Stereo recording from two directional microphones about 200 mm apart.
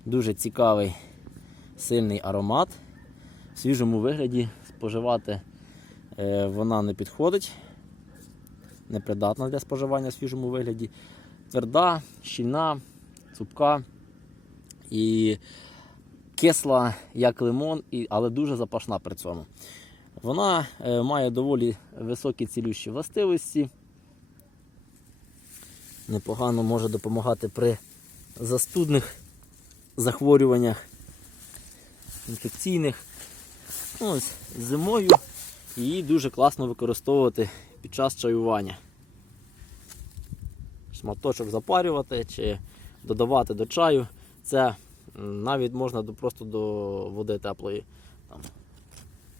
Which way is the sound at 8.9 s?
20° left (ahead or behind).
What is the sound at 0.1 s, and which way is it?
Speech, 15° left (ahead or behind).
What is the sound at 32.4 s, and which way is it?
Speech, 10° left (ahead or behind).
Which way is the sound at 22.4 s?
45° left (ahead or behind).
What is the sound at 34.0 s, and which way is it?
Speech, 20° left (ahead or behind).